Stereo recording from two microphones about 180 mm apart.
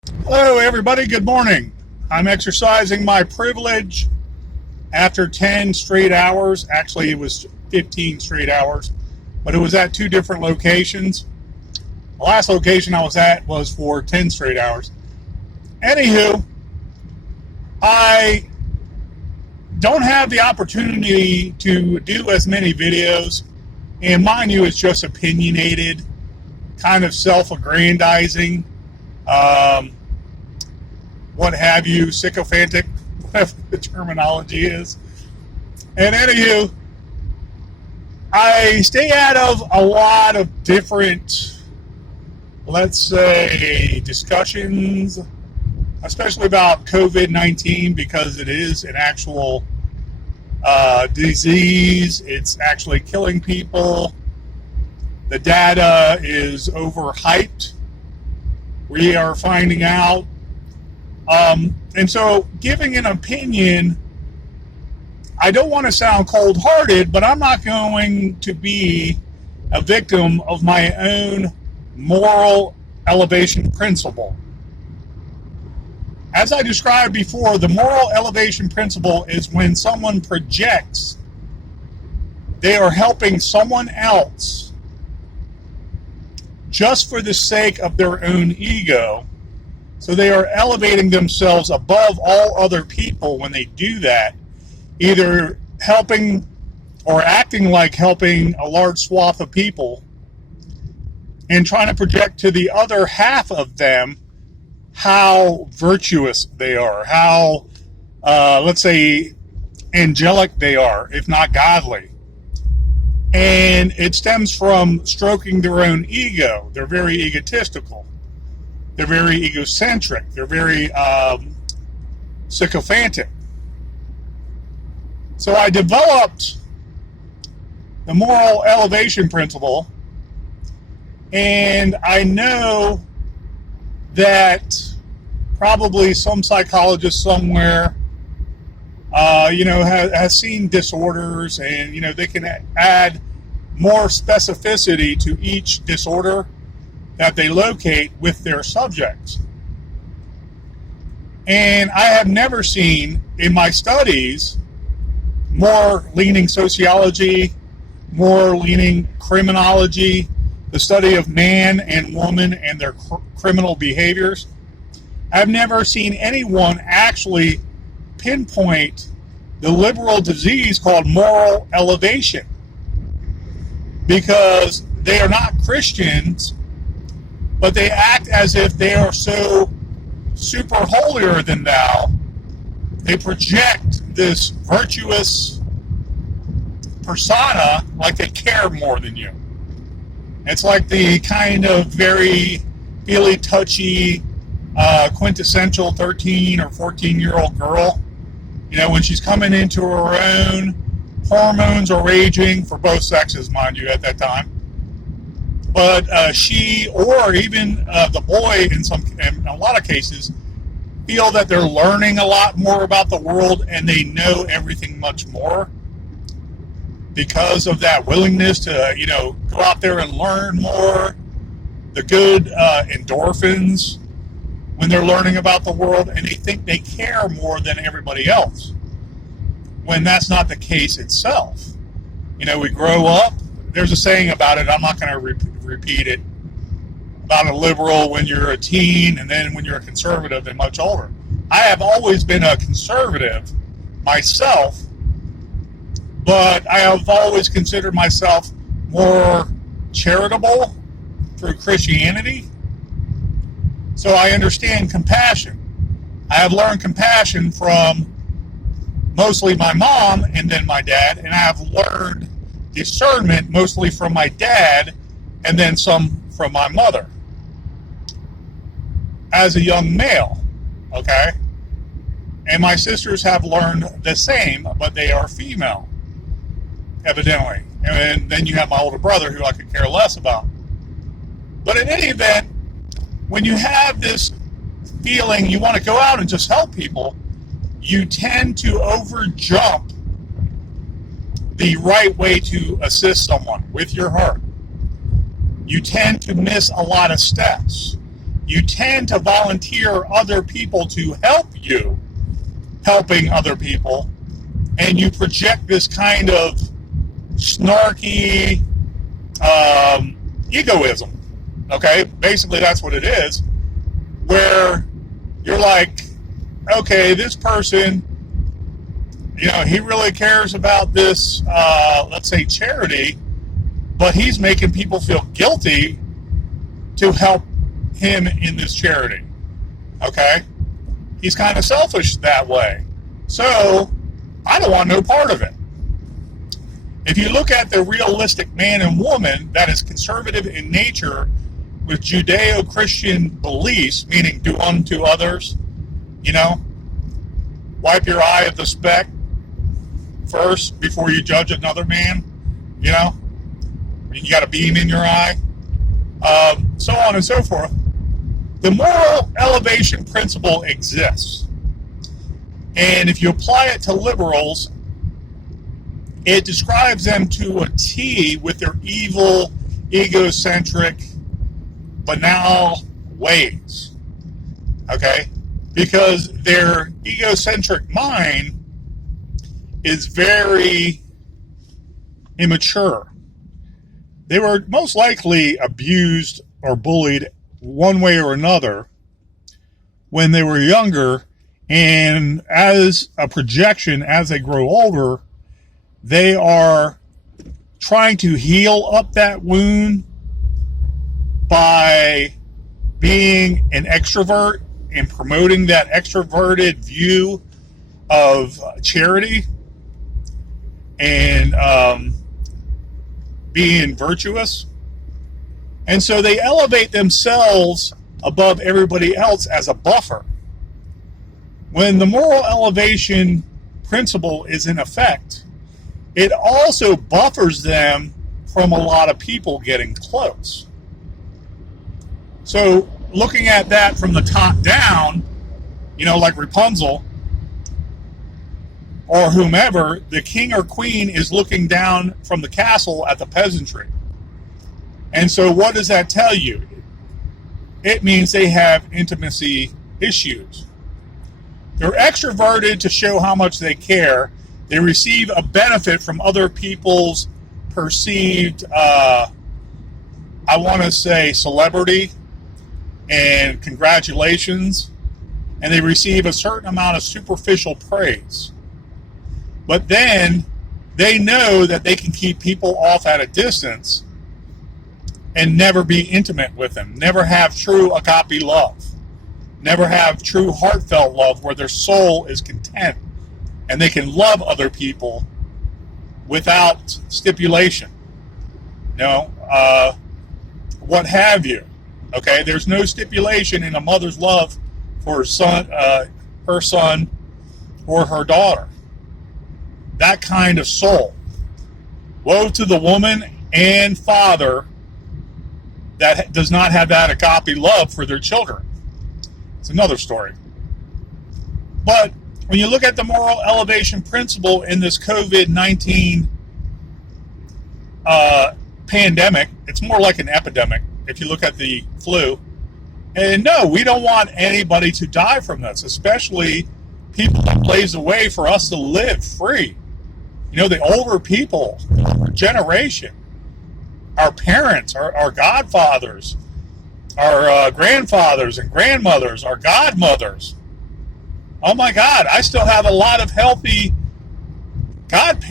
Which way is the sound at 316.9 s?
45° right (ahead or behind).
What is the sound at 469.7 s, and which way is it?
A man's voice, centre (ahead or behind).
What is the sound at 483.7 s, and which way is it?
A man's voice, centre (ahead or behind).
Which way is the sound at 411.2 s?
50° right (ahead or behind).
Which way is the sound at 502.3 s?
45° right (ahead or behind).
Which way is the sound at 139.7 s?
50° right (ahead or behind).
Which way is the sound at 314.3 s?
45° right (ahead or behind).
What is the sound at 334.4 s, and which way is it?
Speech, 50° right (ahead or behind).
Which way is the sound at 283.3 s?
45° right (ahead or behind).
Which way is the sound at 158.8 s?
50° right (ahead or behind).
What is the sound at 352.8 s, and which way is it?
Speech, 50° right (ahead or behind).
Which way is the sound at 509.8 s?
50° right (ahead or behind).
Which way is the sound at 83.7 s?
45° right (ahead or behind).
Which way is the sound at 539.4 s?
45° right (ahead or behind).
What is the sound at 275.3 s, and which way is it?
A man's voice, centre (ahead or behind).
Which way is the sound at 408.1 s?
45° right (ahead or behind).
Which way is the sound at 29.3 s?
50° right (ahead or behind).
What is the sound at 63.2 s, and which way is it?
Speech, 5° right (ahead or behind).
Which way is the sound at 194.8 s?
50° right (ahead or behind).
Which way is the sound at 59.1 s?
50° right (ahead or behind).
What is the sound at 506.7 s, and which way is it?
A man's voice, 45° right (ahead or behind).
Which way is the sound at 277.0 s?
50° right (ahead or behind).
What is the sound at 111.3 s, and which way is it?
A woman's voice, 50° right (ahead or behind).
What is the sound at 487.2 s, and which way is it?
A man's voice, centre (ahead or behind).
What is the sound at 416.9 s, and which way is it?
A man's voice, 45° right (ahead or behind).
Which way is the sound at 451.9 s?
45° right (ahead or behind).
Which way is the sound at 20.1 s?
55° right (ahead or behind).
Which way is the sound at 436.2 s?
45° right (ahead or behind).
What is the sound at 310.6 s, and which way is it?
Speech, 45° right (ahead or behind).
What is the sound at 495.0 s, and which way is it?
Speech, 40° right (ahead or behind).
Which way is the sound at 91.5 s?
25° right (ahead or behind).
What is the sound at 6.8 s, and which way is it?
A man's voice, centre (ahead or behind).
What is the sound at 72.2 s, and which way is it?
Speech, 25° right (ahead or behind).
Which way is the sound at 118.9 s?
55° right (ahead or behind).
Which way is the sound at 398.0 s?
Centre (ahead or behind).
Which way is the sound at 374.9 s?
45° right (ahead or behind).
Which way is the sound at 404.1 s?
45° right (ahead or behind).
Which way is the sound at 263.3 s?
45° right (ahead or behind).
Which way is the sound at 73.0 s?
40° right (ahead or behind).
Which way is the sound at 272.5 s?
50° right (ahead or behind).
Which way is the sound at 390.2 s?
Centre (ahead or behind).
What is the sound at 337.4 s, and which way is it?
Speech, 50° right (ahead or behind).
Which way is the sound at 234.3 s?
45° right (ahead or behind).